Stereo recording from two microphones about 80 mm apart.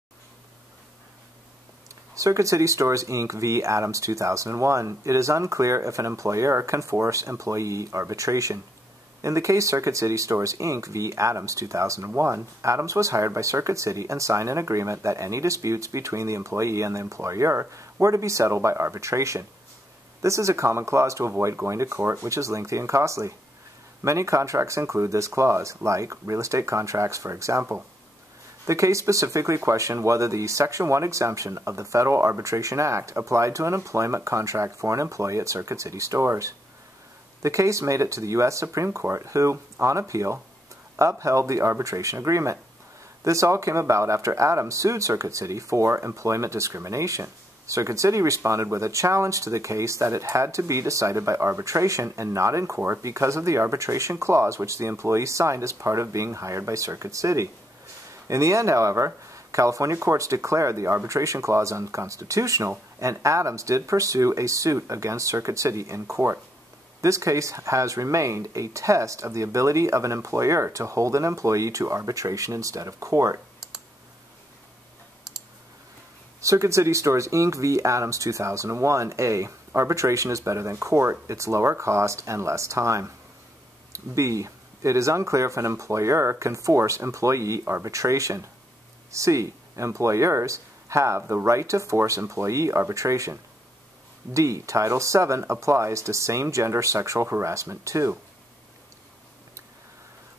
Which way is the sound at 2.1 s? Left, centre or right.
Right.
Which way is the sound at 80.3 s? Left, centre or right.
Right.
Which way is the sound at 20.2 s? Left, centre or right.
Right.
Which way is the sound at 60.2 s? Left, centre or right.
Right.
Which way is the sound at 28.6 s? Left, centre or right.
Right.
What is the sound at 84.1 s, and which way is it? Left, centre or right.
Speech, right.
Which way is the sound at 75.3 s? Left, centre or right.
Centre.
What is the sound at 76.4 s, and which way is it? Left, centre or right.
Speech, right.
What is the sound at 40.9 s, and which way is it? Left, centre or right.
Speech, right.